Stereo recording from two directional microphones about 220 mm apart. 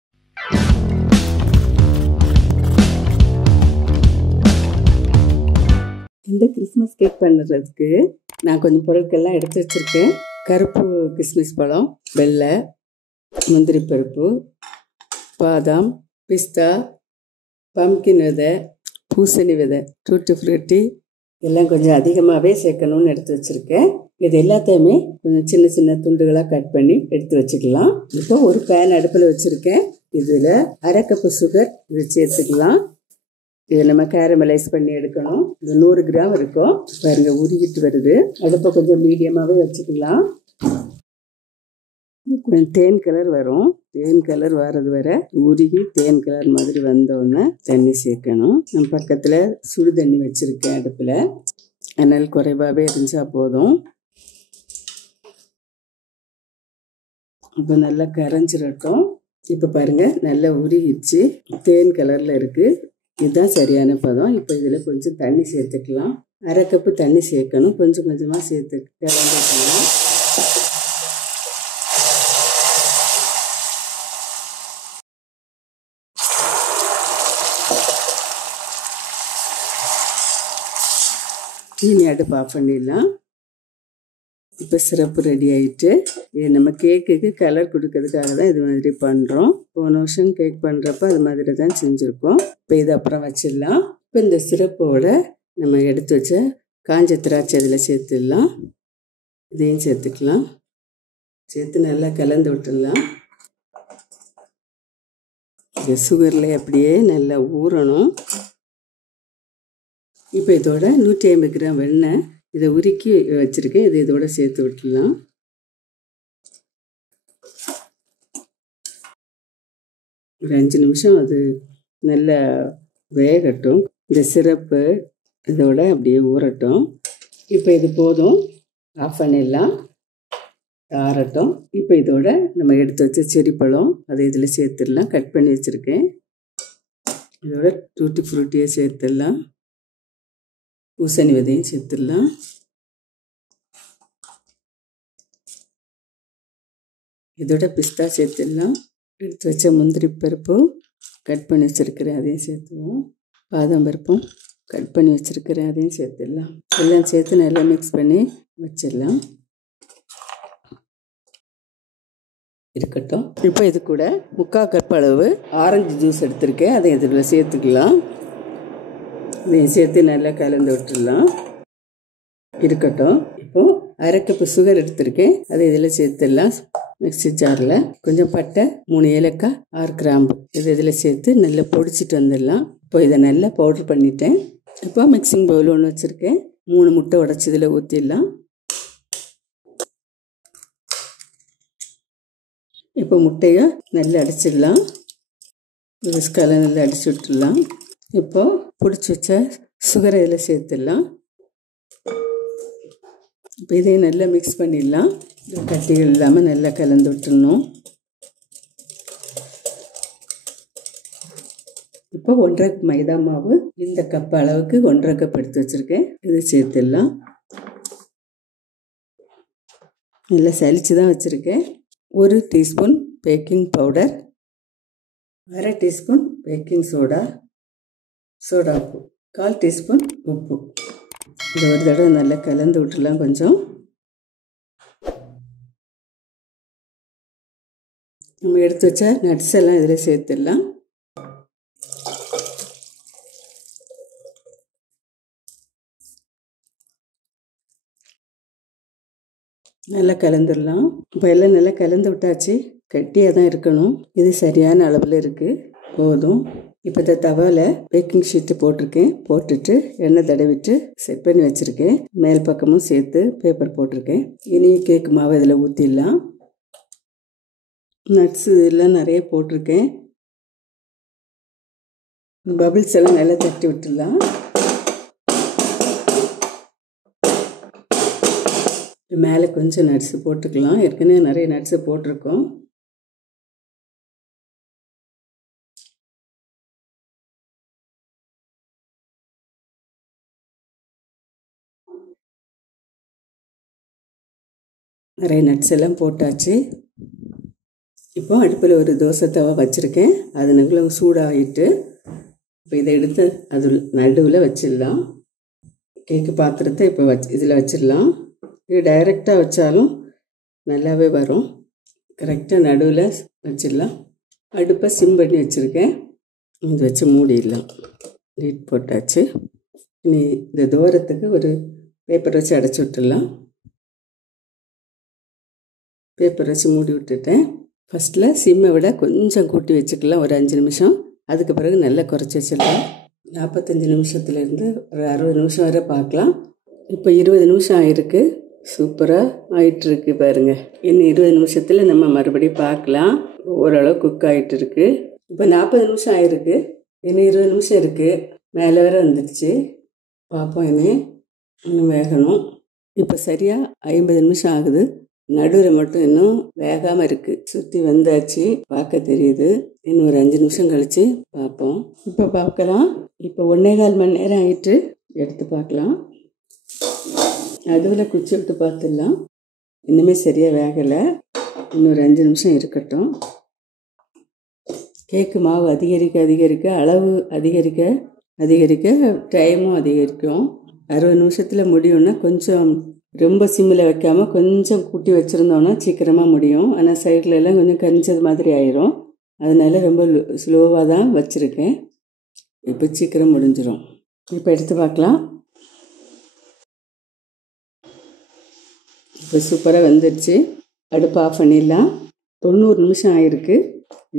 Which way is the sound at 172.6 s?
50° left (ahead or behind).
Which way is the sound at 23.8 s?
30° left (ahead or behind).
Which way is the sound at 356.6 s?
40° left (ahead or behind).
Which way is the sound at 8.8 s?
35° left (ahead or behind).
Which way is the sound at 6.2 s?
30° left (ahead or behind).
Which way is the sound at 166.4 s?
40° left (ahead or behind).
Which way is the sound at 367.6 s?
40° left (ahead or behind).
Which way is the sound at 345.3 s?
30° left (ahead or behind).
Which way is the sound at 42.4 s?
50° left (ahead or behind).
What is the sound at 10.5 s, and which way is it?
Speech, 45° left (ahead or behind).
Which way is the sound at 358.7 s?
35° left (ahead or behind).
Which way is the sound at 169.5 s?
50° left (ahead or behind).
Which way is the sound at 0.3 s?
Centre (ahead or behind).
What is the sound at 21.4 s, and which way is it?
Speech, 35° left (ahead or behind).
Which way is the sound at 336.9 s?
10° right (ahead or behind).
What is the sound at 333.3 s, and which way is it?
Speech, 40° left (ahead or behind).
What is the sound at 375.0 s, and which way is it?
Speech, 35° left (ahead or behind).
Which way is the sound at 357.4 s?
30° left (ahead or behind).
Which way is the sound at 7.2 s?
40° left (ahead or behind).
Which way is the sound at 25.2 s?
40° left (ahead or behind).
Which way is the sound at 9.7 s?
Centre (ahead or behind).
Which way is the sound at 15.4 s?
45° left (ahead or behind).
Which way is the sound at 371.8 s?
45° left (ahead or behind).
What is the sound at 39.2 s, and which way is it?
Speech, 35° left (ahead or behind).